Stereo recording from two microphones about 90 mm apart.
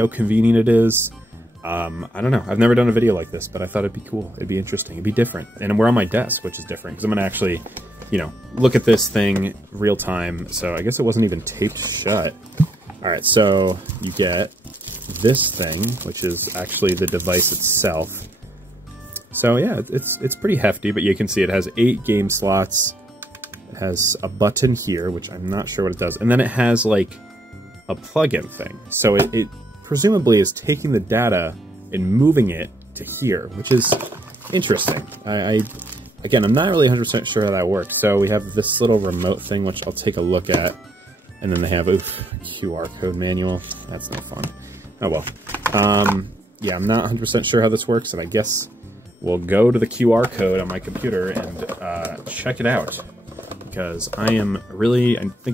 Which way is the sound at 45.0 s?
25° right (ahead or behind).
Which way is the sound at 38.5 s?
65° right (ahead or behind).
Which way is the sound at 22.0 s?
30° right (ahead or behind).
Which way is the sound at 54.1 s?
20° left (ahead or behind).